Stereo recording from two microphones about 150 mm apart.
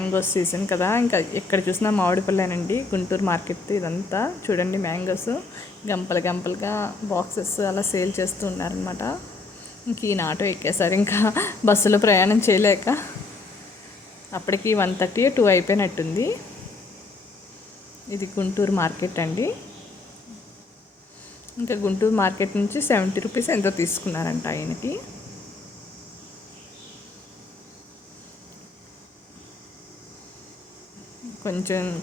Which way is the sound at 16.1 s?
20° left (ahead or behind).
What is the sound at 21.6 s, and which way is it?
Speech, 15° left (ahead or behind).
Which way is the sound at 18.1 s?
20° left (ahead or behind).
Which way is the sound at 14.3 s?
20° left (ahead or behind).